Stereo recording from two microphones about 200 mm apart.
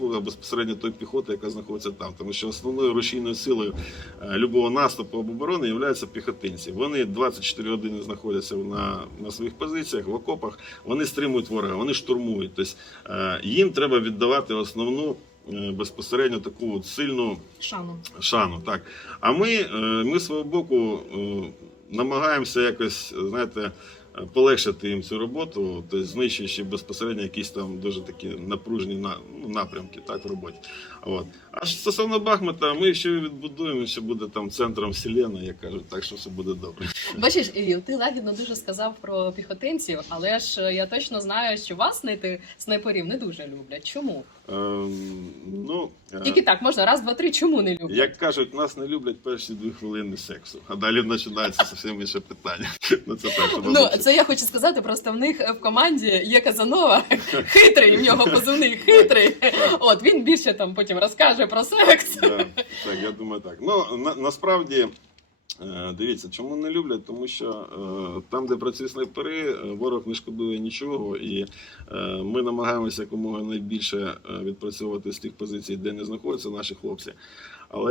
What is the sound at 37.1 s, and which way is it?
Speech, 20° left (ahead or behind).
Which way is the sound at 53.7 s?
15° left (ahead or behind).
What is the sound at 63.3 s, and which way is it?
A man's voice, 15° right (ahead or behind).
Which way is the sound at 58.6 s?
10° left (ahead or behind).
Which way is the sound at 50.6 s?
Centre (ahead or behind).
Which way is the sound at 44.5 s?
15° right (ahead or behind).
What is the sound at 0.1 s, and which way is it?
Speech, centre (ahead or behind).